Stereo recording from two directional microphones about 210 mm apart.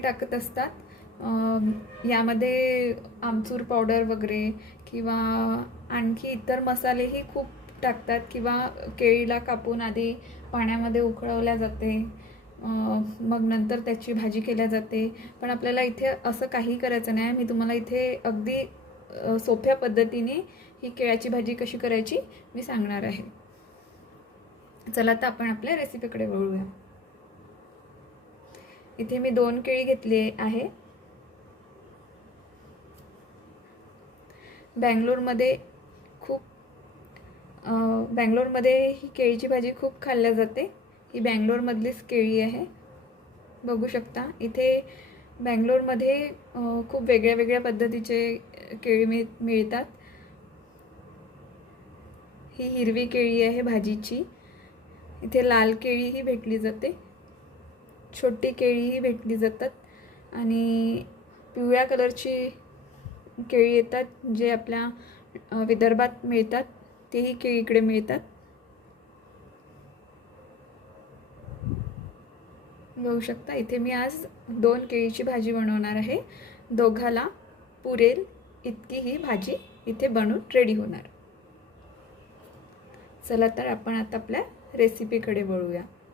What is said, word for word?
टाकत असतात। यामध्ये आमचूर पावडर वगैरे किंवा आणखी इतर मसालेही खूप टाकतात किंवा केळीला कापून आधी पाण्यामध्ये उकळवल्या जाते, मग नंतर त्याची भाजी केल्या जाते। पण आपल्याला इथे असं काही करायचं नाही। मी तुम्हाला इथे अगदी सोप्या पद्धतीने ही केळ्याची भाजी कशी करायची मी सांगणार आहे। चला तर आपण आपल्या रेसिपीकडे वळूया। इथे मी दोन केळी घेतली आहे। बंगलोरमध्ये खूप बंगलोरमध्ये ही केळीची भाजी खूप खाल्ल्या जाते। ही बंगलोरमधलीच केळी आहे, बघू शकता। इथे बंगलोरमध्ये खूप वेगळ्या वेगळ्या पद्धतीचे केळी मिळ मिळतात। ही हिरवी केळी आहे भाजीची। इथे लाल केळीही भेटली जाते, छोटी केळीही भेटली जातात आणि पिवळ्या कलरची केळी येतात जे आपल्या विदर्भात मिळतात, तेही केळी इकडे मिळतात, बघू शकता। इथे मी आज दोन केळीची भाजी बनवणार आहे। दोघाला पुरेल इतकी ही भाजी इथे बनवून रेडी होणार। चला तर आपण आता आपल्या रेसिपीकडे वळूया।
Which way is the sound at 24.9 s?
50° left (ahead or behind).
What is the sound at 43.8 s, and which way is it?
Speech, 45° left (ahead or behind).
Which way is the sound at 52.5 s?
45° left (ahead or behind).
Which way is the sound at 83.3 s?
40° left (ahead or behind).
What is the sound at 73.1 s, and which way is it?
Speech, 45° left (ahead or behind).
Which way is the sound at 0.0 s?
45° left (ahead or behind).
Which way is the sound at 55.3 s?
50° left (ahead or behind).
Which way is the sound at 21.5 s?
45° left (ahead or behind).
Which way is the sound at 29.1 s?
45° left (ahead or behind).